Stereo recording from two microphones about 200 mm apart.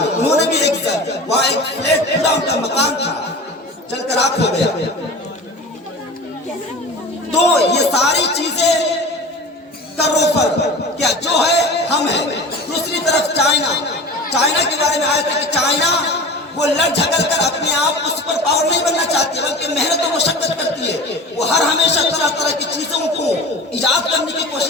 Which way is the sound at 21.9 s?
55° left (ahead or behind).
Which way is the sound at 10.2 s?
55° left (ahead or behind).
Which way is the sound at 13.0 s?
55° left (ahead or behind).